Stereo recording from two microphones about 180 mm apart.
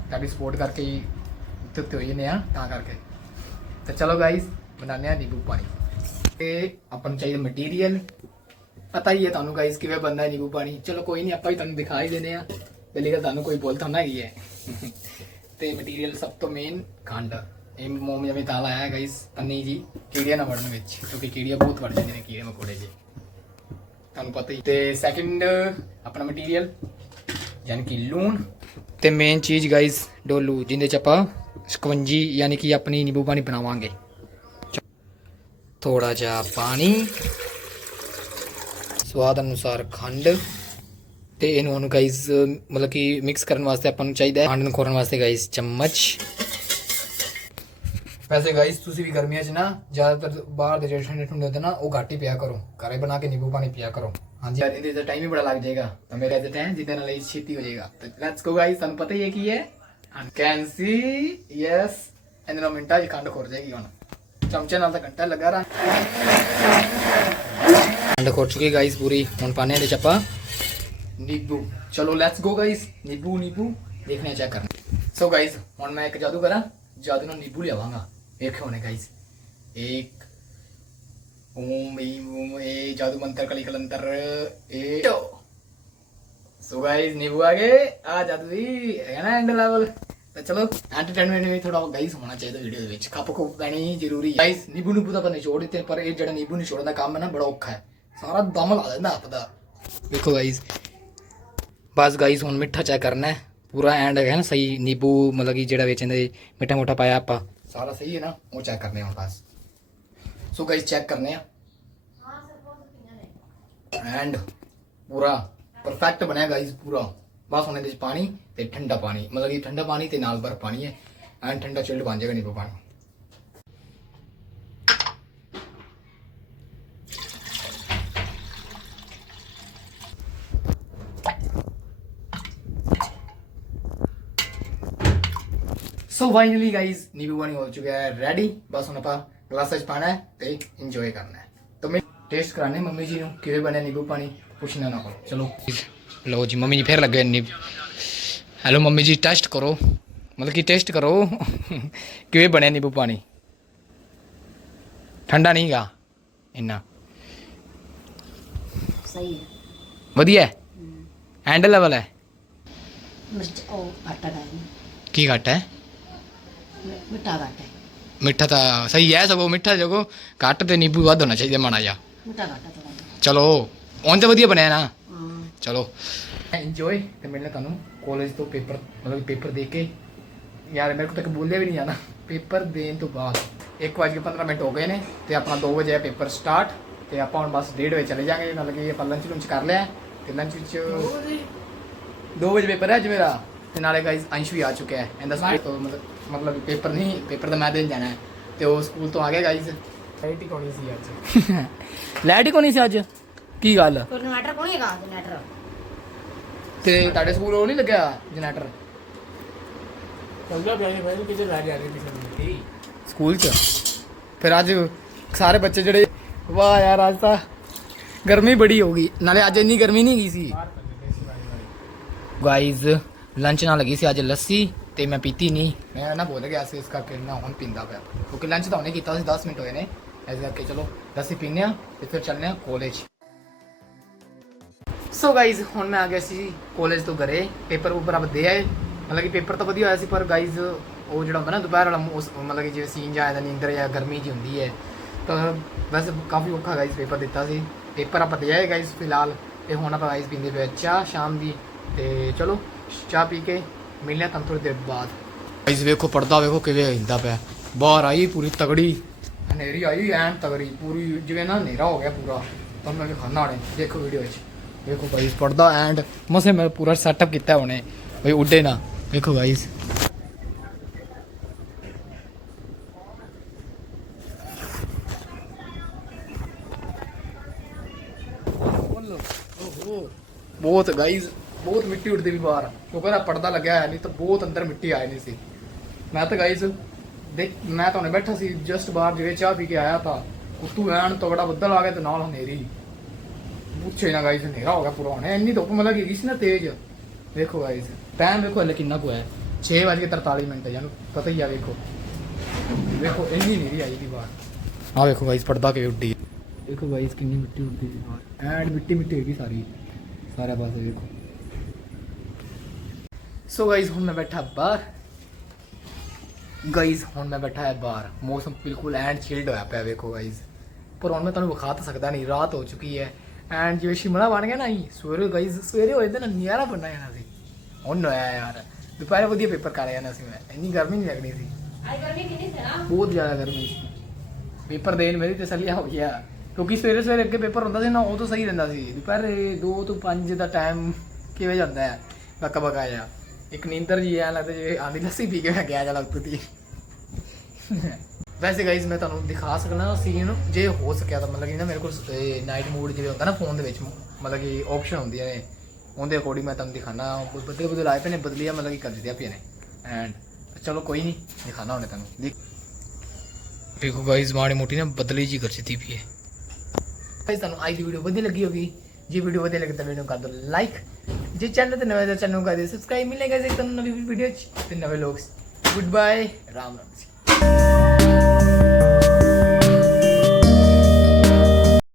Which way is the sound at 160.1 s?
5° right (ahead or behind).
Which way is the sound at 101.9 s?
5° right (ahead or behind).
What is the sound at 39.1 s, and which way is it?
Speech, centre (ahead or behind).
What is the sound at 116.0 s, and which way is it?
Speech, 10° right (ahead or behind).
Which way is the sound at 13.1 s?
10° right (ahead or behind).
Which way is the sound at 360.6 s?
5° right (ahead or behind).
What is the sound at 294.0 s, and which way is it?
Speech, 10° right (ahead or behind).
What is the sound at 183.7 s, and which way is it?
A man's voice, centre (ahead or behind).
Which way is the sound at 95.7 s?
Centre (ahead or behind).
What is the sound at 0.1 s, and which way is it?
Speech, 5° right (ahead or behind).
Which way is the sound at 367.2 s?
5° right (ahead or behind).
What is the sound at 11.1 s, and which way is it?
Speech, 15° right (ahead or behind).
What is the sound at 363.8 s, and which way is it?
A woman's voice, centre (ahead or behind).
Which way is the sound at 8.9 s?
10° right (ahead or behind).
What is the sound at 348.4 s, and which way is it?
A man's voice, centre (ahead or behind).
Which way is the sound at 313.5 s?
Centre (ahead or behind).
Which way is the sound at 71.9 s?
10° right (ahead or behind).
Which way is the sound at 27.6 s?
10° right (ahead or behind).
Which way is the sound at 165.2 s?
5° right (ahead or behind).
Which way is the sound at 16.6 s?
10° right (ahead or behind).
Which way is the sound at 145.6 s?
5° right (ahead or behind).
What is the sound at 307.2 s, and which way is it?
Speech, 25° left (ahead or behind).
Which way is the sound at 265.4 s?
20° left (ahead or behind).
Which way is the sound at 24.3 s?
10° right (ahead or behind).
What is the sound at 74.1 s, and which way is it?
Speech, 10° right (ahead or behind).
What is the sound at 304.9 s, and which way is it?
Speech, 20° left (ahead or behind).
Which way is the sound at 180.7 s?
15° right (ahead or behind).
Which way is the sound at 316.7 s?
15° left (ahead or behind).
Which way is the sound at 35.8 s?
Centre (ahead or behind).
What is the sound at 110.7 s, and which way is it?
Speech, 5° right (ahead or behind).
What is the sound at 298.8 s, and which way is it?
Speech, 30° right (ahead or behind).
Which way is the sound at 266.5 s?
5° right (ahead or behind).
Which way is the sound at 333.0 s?
10° left (ahead or behind).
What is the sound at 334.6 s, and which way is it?
Speech, 10° left (ahead or behind).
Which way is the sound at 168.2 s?
Centre (ahead or behind).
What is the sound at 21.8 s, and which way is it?
Speech, 10° right (ahead or behind).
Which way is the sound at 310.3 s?
10° left (ahead or behind).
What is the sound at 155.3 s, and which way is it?
Speech, 5° left (ahead or behind).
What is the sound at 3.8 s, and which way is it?
Speech, 5° right (ahead or behind).